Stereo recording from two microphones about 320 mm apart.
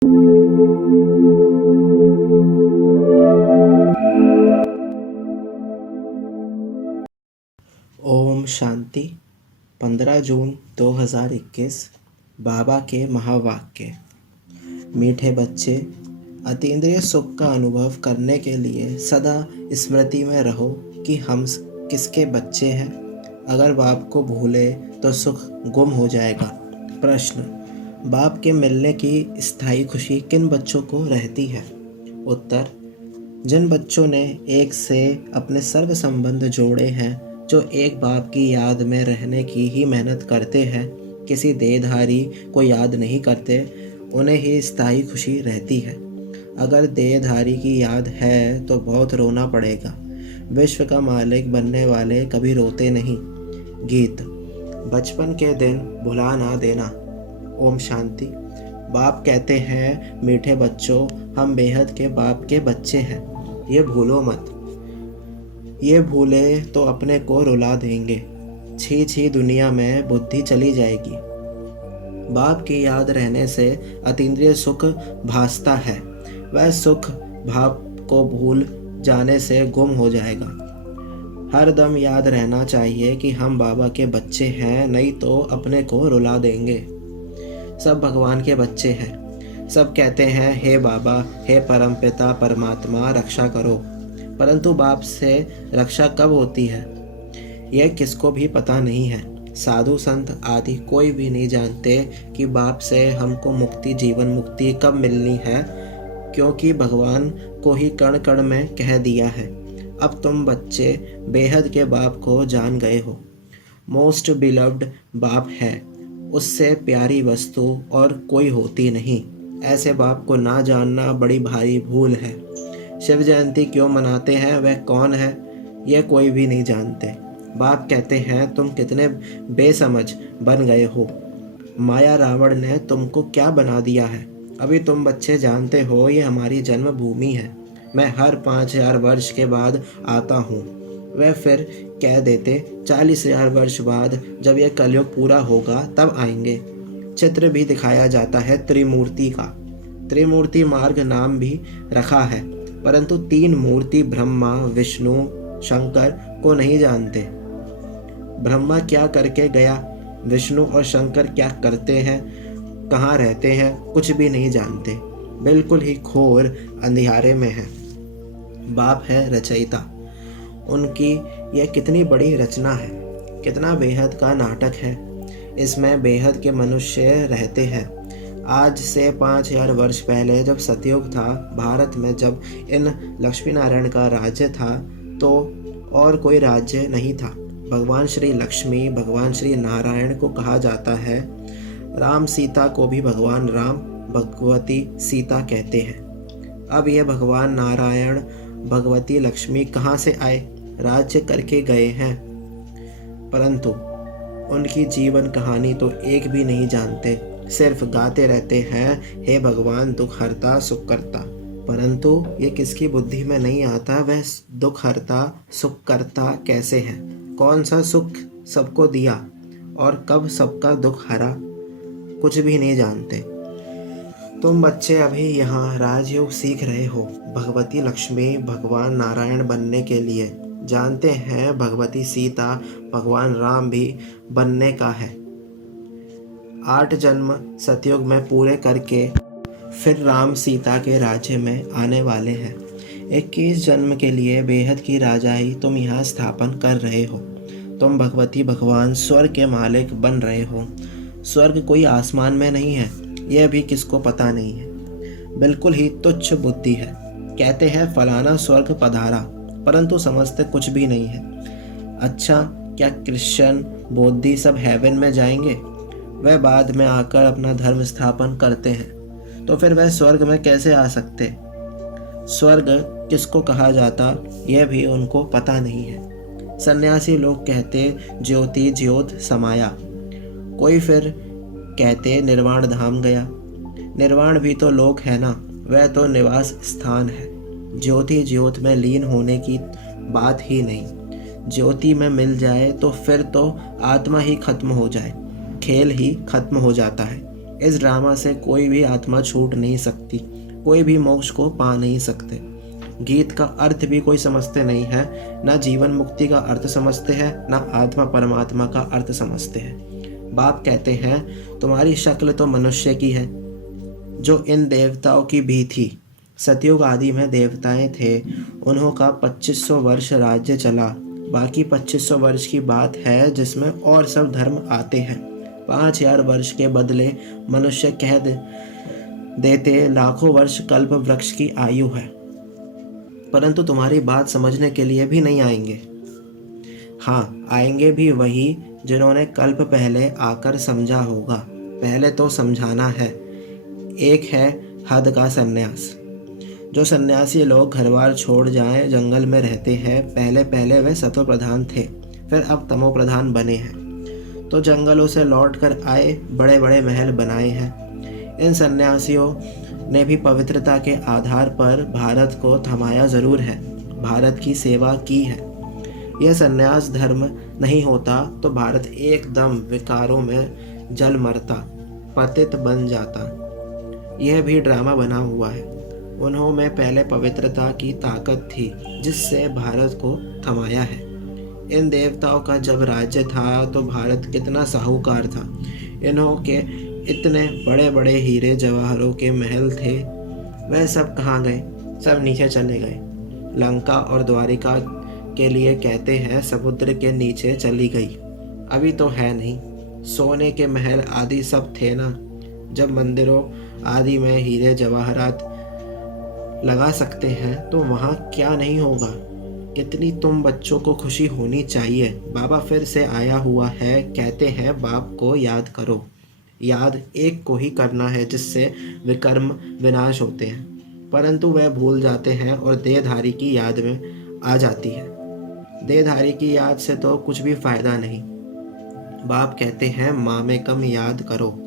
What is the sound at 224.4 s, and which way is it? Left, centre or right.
Speech, right.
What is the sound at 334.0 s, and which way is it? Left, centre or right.
A man's voice, right.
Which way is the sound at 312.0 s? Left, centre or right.
Right.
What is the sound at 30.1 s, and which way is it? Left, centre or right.
Speech, right.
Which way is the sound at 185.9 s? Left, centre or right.
Right.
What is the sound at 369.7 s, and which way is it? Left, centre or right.
A man's voice, right.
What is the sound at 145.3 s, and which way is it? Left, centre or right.
A man's voice, right.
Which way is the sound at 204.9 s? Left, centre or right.
Right.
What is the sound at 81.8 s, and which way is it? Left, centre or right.
Speech, right.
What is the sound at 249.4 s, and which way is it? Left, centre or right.
Speech, right.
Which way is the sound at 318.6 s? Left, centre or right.
Right.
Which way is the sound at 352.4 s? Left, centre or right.
Right.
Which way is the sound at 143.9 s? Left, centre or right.
Right.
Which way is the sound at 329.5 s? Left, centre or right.
Right.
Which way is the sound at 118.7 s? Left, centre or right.
Right.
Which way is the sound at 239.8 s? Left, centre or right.
Right.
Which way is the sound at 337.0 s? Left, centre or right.
Right.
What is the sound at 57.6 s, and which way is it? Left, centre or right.
Speech, right.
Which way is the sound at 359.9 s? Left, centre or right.
Right.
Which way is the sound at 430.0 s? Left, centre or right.
Right.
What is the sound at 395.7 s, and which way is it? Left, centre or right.
Speech, right.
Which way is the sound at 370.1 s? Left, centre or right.
Right.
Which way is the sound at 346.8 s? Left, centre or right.
Right.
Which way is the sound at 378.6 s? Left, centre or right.
Right.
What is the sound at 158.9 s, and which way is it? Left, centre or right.
Speech, right.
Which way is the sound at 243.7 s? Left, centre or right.
Right.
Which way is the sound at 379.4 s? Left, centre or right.
Right.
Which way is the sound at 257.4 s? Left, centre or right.
Right.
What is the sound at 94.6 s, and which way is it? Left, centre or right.
Speech, right.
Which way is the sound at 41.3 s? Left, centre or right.
Right.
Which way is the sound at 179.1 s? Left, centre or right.
Right.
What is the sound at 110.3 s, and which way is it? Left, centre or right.
Speech, right.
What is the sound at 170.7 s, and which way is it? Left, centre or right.
Speech, right.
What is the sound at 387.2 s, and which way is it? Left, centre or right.
Speech, right.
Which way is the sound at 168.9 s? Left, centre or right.
Right.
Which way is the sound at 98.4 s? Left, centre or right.
Right.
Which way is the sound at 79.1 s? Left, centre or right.
Right.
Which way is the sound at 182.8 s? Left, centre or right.
Right.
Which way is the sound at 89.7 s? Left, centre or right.
Right.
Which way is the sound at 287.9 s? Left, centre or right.
Right.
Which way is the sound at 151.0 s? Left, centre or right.
Right.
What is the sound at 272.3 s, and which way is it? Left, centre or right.
Speech, right.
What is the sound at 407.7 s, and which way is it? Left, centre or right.
Speech, right.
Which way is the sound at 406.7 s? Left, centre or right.
Right.